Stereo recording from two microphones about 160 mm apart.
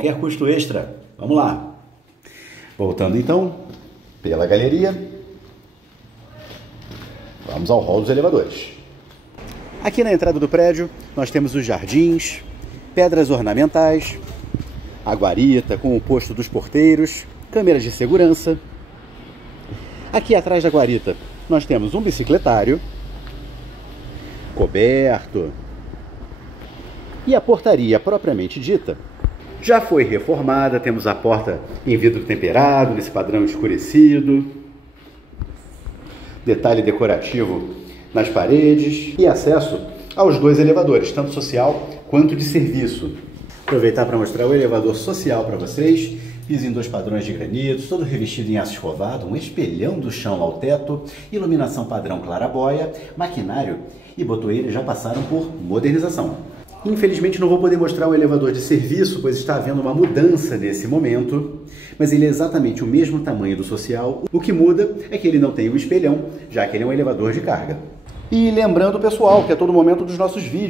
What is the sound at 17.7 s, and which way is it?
Speech, 35° right (ahead or behind).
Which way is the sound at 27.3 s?
35° right (ahead or behind).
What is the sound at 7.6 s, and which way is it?
A man's voice, 30° right (ahead or behind).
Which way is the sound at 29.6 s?
10° right (ahead or behind).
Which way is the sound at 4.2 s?
20° right (ahead or behind).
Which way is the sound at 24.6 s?
35° right (ahead or behind).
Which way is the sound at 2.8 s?
15° right (ahead or behind).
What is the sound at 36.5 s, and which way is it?
A man's voice, 5° right (ahead or behind).